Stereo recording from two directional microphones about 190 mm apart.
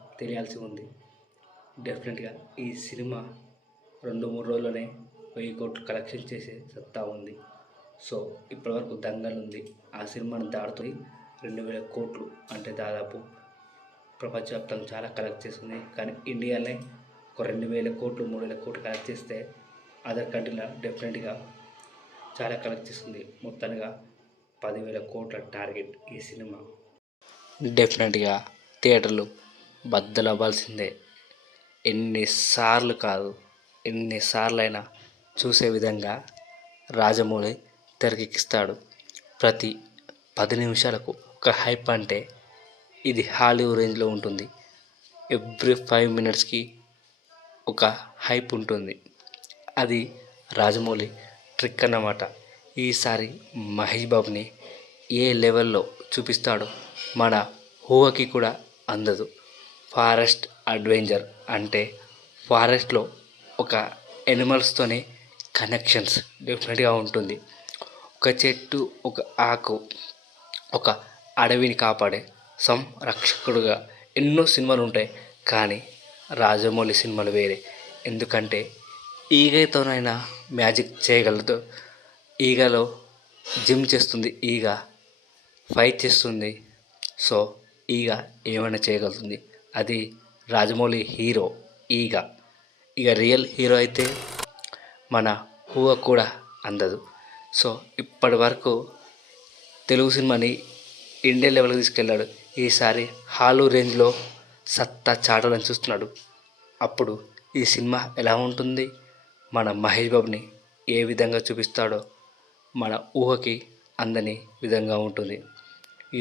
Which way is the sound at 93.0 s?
15° left (ahead or behind).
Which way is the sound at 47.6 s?
20° left (ahead or behind).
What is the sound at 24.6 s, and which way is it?
A man's voice, centre (ahead or behind).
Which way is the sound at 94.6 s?
15° left (ahead or behind).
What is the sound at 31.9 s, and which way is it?
Speech, 5° left (ahead or behind).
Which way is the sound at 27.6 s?
15° left (ahead or behind).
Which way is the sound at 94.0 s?
Centre (ahead or behind).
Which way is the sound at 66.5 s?
Centre (ahead or behind).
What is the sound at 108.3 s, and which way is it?
Speech, 5° left (ahead or behind).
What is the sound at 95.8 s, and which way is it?
Speech, 15° left (ahead or behind).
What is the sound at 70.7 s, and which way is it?
Speech, 10° left (ahead or behind).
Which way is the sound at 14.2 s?
5° left (ahead or behind).